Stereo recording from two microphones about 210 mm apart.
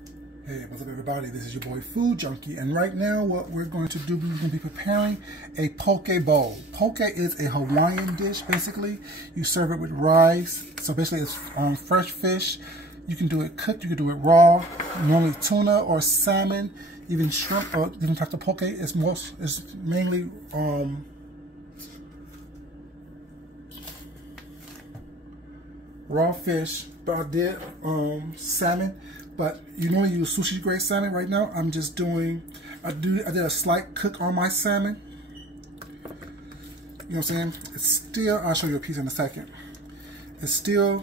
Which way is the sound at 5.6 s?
55° right (ahead or behind).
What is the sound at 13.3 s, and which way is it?
Speech, 50° right (ahead or behind).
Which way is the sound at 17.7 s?
50° right (ahead or behind).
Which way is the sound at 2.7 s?
60° right (ahead or behind).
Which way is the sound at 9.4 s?
45° right (ahead or behind).